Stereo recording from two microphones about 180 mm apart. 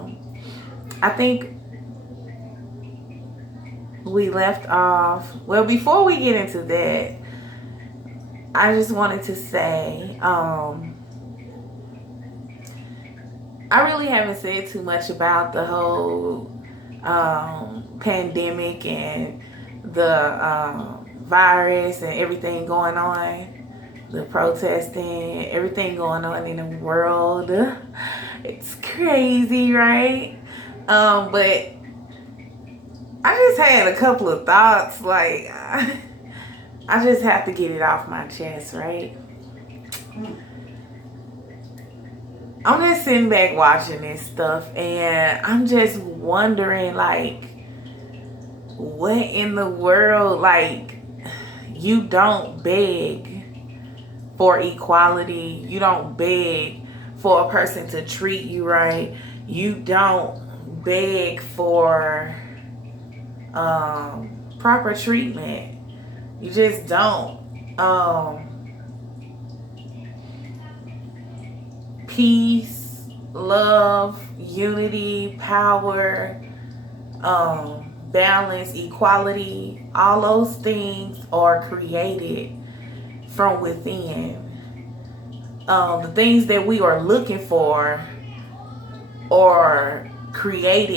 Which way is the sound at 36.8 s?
20° right (ahead or behind).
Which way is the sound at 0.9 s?
15° right (ahead or behind).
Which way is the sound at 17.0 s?
20° right (ahead or behind).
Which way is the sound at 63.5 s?
20° right (ahead or behind).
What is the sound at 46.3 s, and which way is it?
Speech, 20° right (ahead or behind).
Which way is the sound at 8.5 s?
20° right (ahead or behind).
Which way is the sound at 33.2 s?
20° right (ahead or behind).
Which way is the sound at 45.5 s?
20° right (ahead or behind).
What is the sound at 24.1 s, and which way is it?
Speech, 20° right (ahead or behind).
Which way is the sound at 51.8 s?
20° right (ahead or behind).